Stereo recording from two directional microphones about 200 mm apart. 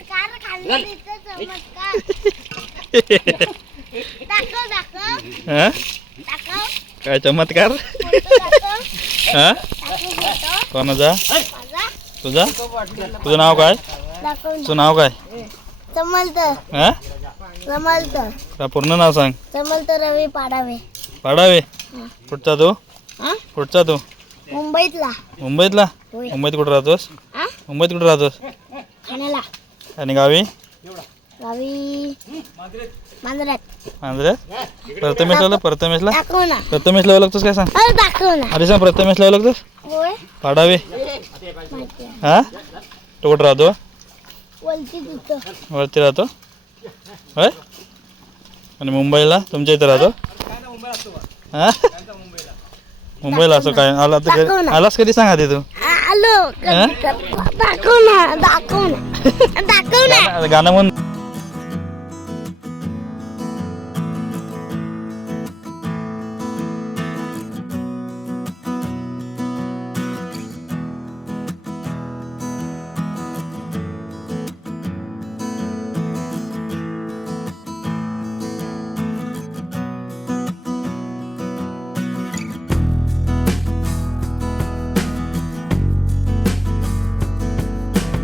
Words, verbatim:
काय चमत्कार? हा कोणाचा? तुझा? तुझं नाव काय? तुझं नाव काय? समर्थ. हा समर्थ. का पूर्ण नाव सांग. समर्थ रवी पाडावे. पाडावे. कुठचा तू? कुठचा तू? मुंबईतला. मुंबईतला? मुंबईत कुठं राहतोस? मुंबईत कुठं राहतोस? ठाण्याला. आणि गावी? गावी मांजऱ्यात. मांजऱ्यात? प्रथमेश लावलं? प्रथमेशला? दाखव ना. प्रथमेश लावं लागतोस काय सांग? अरे दाखव ना. अरे सांग प्रथमेश लावं लागतोस? होय. पाडावे. हा तो कुठं राहतो? वरती. वरती राहतो होय. आणि मुंबईला तुमच्या इथे राहतो? हा मुंबईला. असं काय आला तर आलास कधी सांग आधी तू? आलो. दाखव ना. दाखव ना. दाखव ना. गाणं म्हण.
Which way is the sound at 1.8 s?
10° left (ahead or behind).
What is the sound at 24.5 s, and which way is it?
Speech, 15° left (ahead or behind).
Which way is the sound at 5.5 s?
Centre (ahead or behind).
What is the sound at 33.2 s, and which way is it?
Speech, 25° left (ahead or behind).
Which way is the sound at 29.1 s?
20° left (ahead or behind).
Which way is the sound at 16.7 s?
5° left (ahead or behind).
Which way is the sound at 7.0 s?
Centre (ahead or behind).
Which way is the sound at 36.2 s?
25° left (ahead or behind).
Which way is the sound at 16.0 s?
20° left (ahead or behind).